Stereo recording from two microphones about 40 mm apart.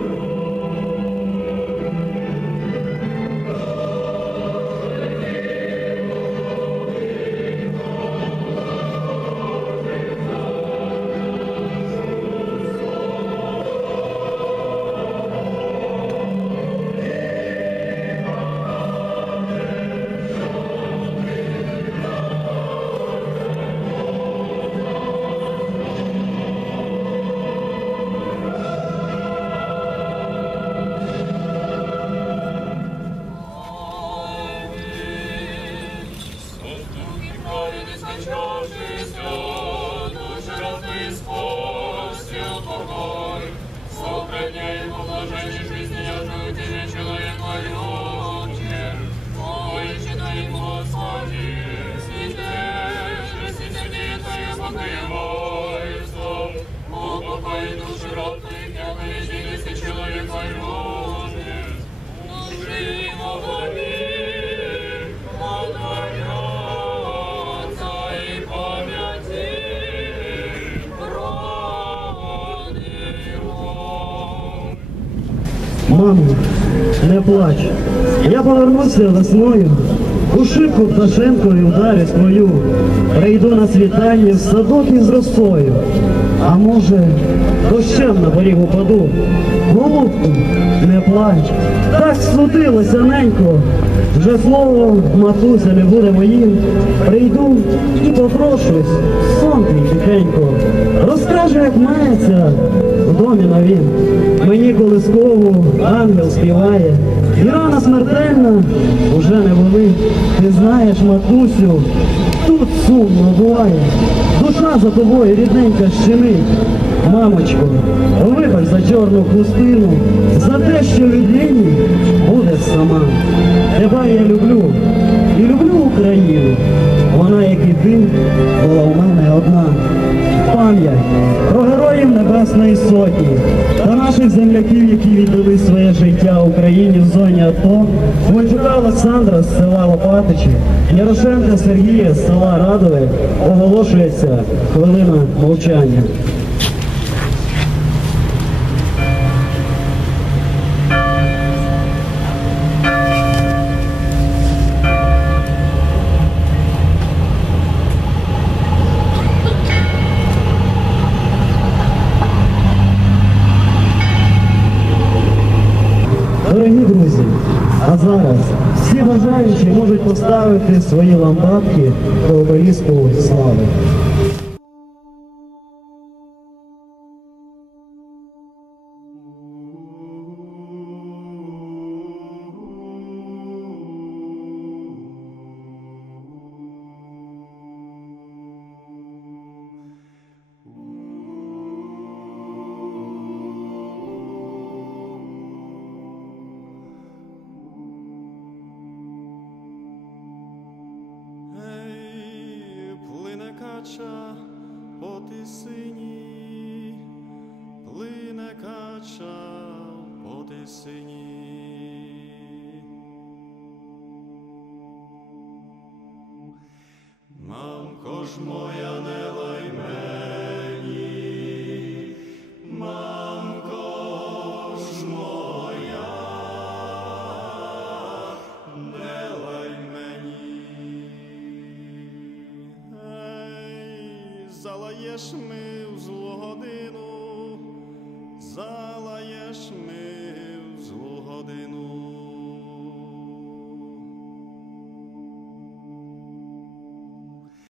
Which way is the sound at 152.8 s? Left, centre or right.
Centre.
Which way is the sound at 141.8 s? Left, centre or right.
Centre.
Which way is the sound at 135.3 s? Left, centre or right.
Centre.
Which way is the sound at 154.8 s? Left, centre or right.
Centre.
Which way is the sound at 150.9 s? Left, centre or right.
Centre.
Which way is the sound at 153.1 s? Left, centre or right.
Centre.